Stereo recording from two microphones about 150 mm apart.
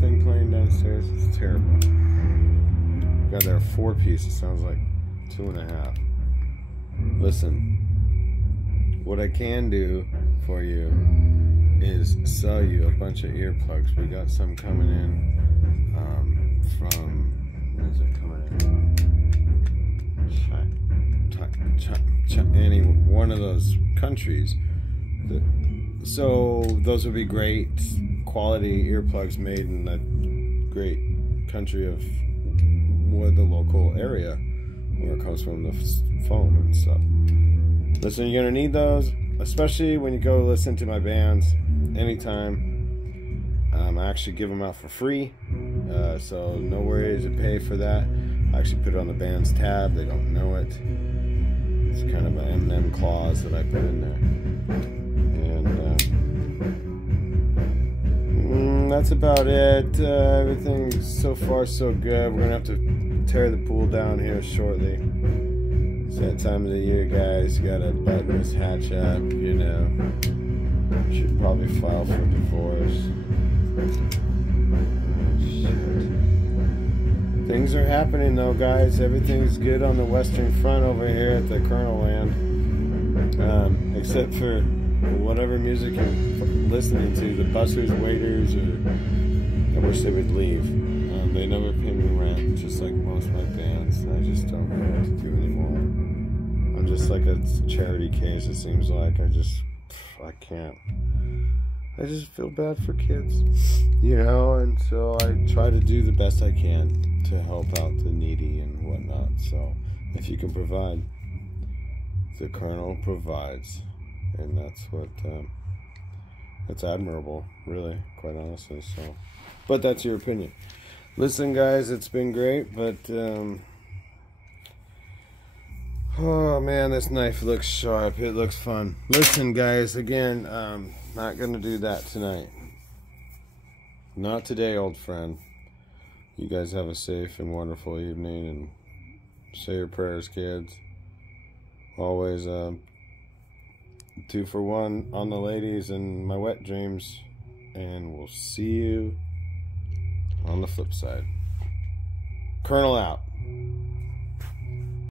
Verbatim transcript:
thing playing downstairs. It's terrible. Got there a four piece. It sounds like two and a half. Listen, what I can do for you is sell you a bunch of earplugs. We got some coming in um, from, where's it coming in? Ch Ch Ch any one of those countries. The, so those would be great quality earplugs made in the great country of what the local area where it comes from, the foam and stuff. Listen, you're gonna need those, especially when you go listen to my bands anytime. Um, I actually give them out for free, uh, so no worries to pay for that. I actually put it on the band's tab. They don't know it. It's kind of an M and M clause that I put in there. And uh, mm, that's about it. Uh, everything's so far so good. We're gonna have to tear the pool down here shortly. It's that time of the year, guys. You gotta button this hatch up, you know. Should probably file for divorce. Oh, shit. Things are happening though, guys. Everything's good on the Western Front over here at the Colonel Land. Um, except for whatever music you're listening to, the bussers, waiters, or I wish they would leave. Um, they never pay me rent, just like most of my bands. I just don't know what to do anymore. I'm just like a charity case, it seems like. I just, I can't. I just feel bad for kids, you know, and so I try to do the best I can to help out the needy and whatnot. So if you can provide, the Colonel provides, and that's what, um, that's admirable, really, quite honestly. So, but that's your opinion. Listen, guys, it's been great, but um, oh man, this knife looks sharp. It looks fun. Listen, guys, again, um, not gonna do that tonight. Not today, old friend. You guys have a safe and wonderful evening, and say your prayers, kids. Always uh, two for one on the ladies and my wet dreams, and we'll see you on the flip side. Colonel out.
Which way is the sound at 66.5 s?
30° left (ahead or behind).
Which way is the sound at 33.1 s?
30° left (ahead or behind).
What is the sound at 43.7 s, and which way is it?
Speech, 30° left (ahead or behind).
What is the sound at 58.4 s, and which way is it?
Mantra, 25° left (ahead or behind).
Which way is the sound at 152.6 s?
35° left (ahead or behind).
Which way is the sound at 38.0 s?
35° left (ahead or behind).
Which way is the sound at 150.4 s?
30° left (ahead or behind).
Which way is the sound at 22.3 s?
35° left (ahead or behind).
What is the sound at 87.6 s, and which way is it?
Speech, 30° left (ahead or behind).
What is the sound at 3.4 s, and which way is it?
Speech, 25° left (ahead or behind).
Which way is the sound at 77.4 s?
30° left (ahead or behind).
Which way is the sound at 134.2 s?
30° left (ahead or behind).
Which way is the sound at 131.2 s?
15° left (ahead or behind).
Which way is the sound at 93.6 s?
35° left (ahead or behind).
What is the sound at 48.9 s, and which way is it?
Speech, 30° left (ahead or behind).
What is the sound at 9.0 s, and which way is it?
Speech, 25° left (ahead or behind).